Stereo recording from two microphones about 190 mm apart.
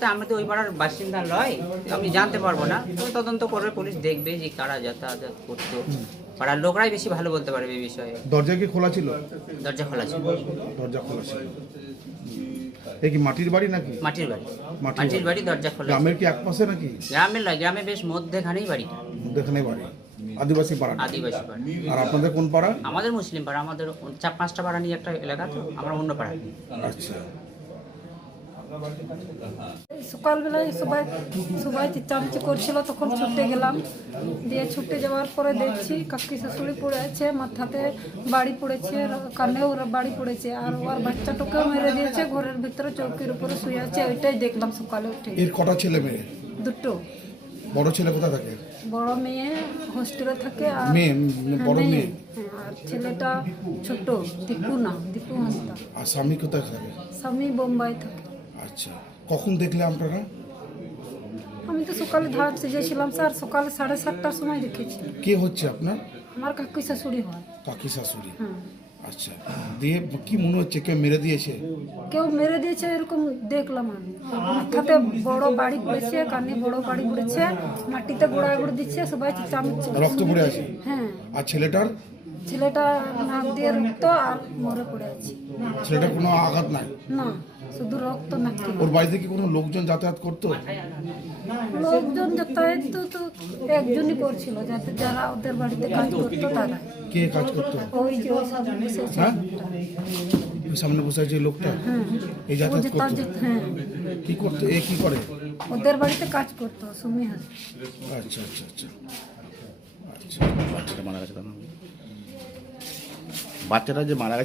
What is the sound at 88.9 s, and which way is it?
Speech, 65° left (ahead or behind).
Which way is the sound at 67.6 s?
70° left (ahead or behind).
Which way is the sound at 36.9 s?
5° left (ahead or behind).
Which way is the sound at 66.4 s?
5° left (ahead or behind).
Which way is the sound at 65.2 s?
65° left (ahead or behind).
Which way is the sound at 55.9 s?
65° left (ahead or behind).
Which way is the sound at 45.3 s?
65° left (ahead or behind).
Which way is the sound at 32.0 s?
10° left (ahead or behind).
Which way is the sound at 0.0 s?
5° left (ahead or behind).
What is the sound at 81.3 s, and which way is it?
Speech, 65° left (ahead or behind).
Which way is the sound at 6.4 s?
5° left (ahead or behind).